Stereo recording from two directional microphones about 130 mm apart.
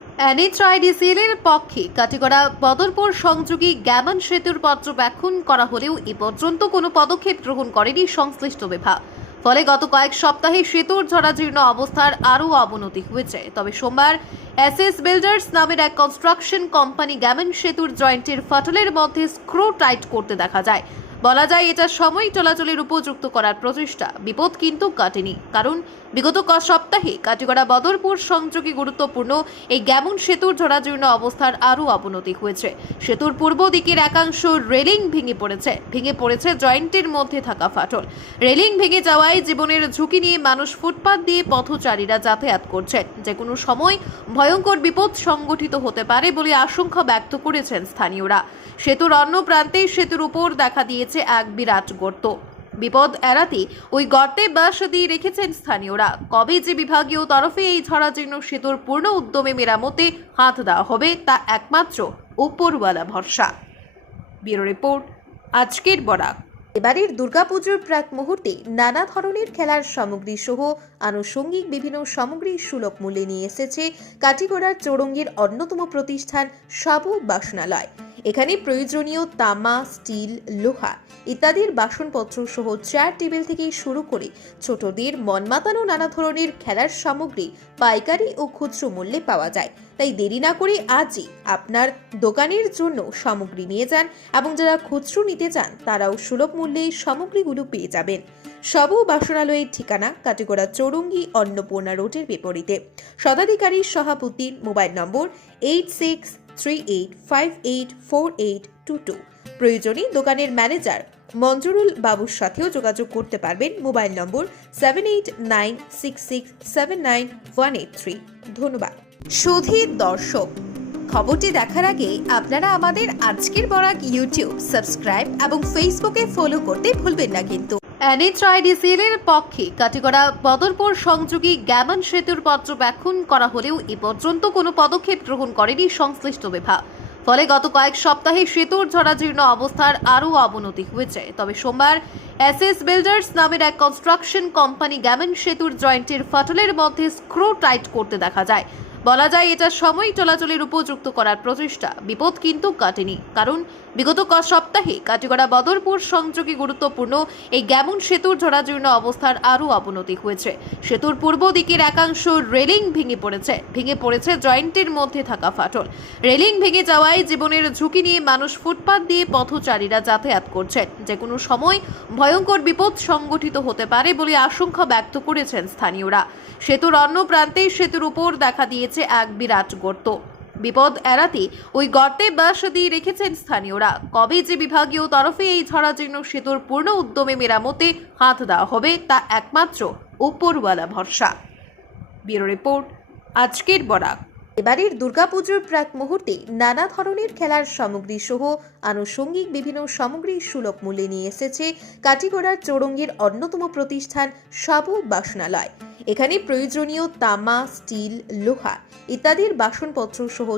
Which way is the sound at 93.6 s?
40° left (ahead or behind).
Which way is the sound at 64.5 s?
35° left (ahead or behind).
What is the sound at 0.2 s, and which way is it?
A woman's voice, 25° left (ahead or behind).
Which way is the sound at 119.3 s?
25° left (ahead or behind).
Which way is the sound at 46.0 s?
30° left (ahead or behind).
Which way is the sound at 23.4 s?
30° left (ahead or behind).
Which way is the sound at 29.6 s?
35° left (ahead or behind).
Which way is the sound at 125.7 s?
25° left (ahead or behind).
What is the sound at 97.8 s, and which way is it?
Speech, 50° left (ahead or behind).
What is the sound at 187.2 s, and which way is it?
Speech, 20° left (ahead or behind).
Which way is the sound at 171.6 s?
20° left (ahead or behind).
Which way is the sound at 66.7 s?
25° left (ahead or behind).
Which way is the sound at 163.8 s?
30° left (ahead or behind).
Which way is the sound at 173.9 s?
30° left (ahead or behind).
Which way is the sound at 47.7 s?
30° left (ahead or behind).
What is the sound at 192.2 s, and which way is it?
A woman's voice, 35° left (ahead or behind).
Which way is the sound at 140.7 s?
30° left (ahead or behind).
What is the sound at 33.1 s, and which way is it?
A woman's voice, 25° left (ahead or behind).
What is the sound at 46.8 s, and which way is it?
A woman's voice, 25° left (ahead or behind).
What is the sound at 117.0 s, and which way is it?
A woman's voice, 50° left (ahead or behind).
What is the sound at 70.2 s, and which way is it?
A woman's voice, 20° left (ahead or behind).